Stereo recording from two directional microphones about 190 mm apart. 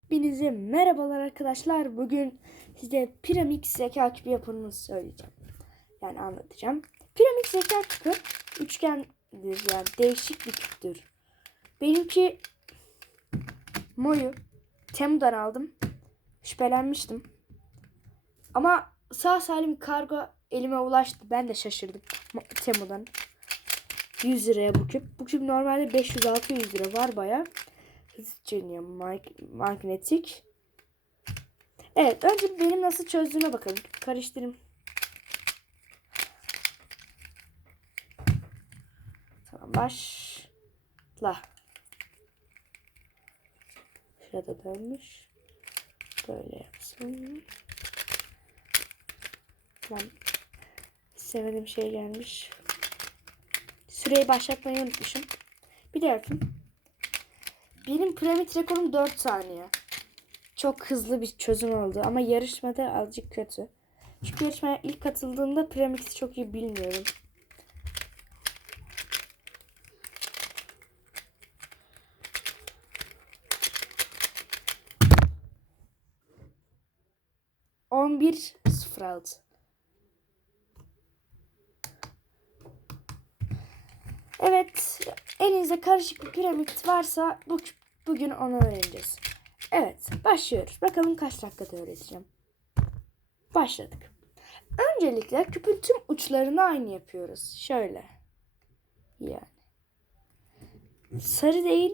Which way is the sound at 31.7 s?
35° left (ahead or behind).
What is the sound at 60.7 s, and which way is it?
Speech, 20° left (ahead or behind).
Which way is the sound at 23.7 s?
40° left (ahead or behind).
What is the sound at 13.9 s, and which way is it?
Speech, 20° left (ahead or behind).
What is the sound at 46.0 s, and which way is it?
Camera, 40° left (ahead or behind).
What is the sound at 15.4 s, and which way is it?
Speech, 15° left (ahead or behind).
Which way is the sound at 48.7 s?
45° left (ahead or behind).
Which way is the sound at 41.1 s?
25° left (ahead or behind).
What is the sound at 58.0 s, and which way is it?
Speech, 10° left (ahead or behind).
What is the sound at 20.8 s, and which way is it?
Speech, 5° left (ahead or behind).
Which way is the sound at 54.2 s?
30° left (ahead or behind).